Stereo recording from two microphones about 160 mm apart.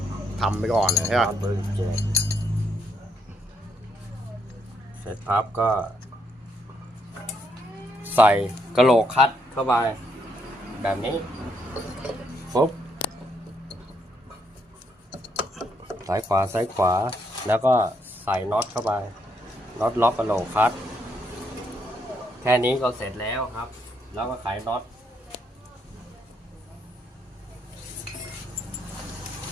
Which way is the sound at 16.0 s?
20° right (ahead or behind).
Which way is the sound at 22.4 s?
15° right (ahead or behind).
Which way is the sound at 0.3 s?
Centre (ahead or behind).